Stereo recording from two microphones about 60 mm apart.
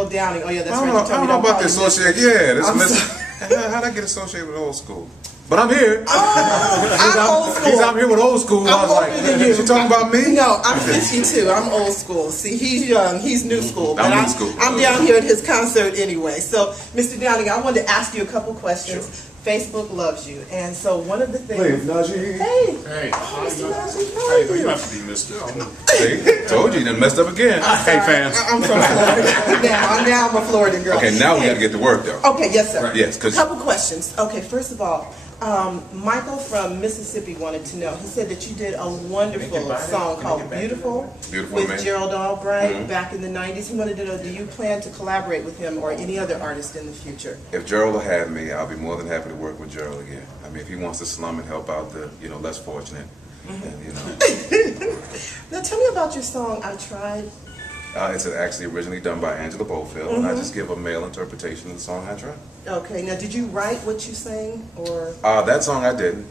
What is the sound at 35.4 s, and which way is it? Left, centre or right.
A man's voice, centre.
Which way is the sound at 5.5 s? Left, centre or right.
Centre.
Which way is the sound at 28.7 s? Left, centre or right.
Centre.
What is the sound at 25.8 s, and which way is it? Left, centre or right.
A man's voice, centre.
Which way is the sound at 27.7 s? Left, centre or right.
Centre.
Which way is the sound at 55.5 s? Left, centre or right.
Centre.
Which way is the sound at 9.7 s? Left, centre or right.
Centre.